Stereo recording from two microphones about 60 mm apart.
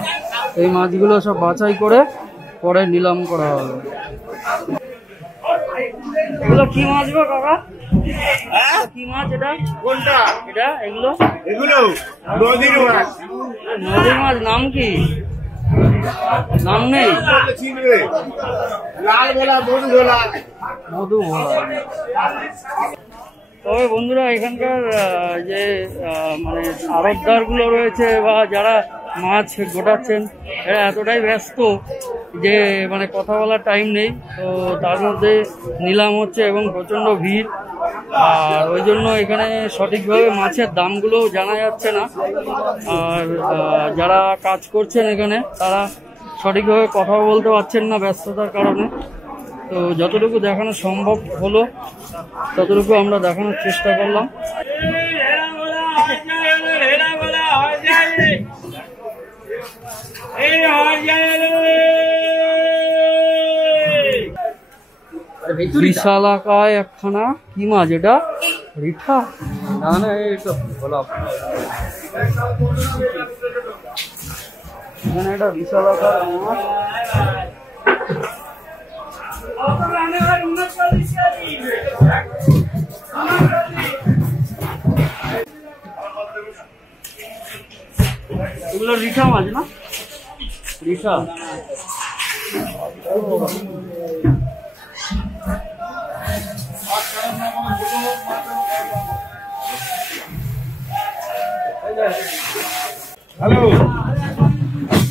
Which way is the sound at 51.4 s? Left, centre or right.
Centre.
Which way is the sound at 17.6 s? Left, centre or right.
Centre.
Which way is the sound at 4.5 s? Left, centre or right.
Centre.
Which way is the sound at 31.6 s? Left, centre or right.
Right.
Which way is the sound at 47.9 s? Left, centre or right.
Right.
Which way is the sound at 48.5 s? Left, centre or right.
Centre.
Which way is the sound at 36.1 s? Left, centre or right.
Right.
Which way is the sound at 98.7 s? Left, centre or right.
Centre.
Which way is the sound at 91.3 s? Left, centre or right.
Centre.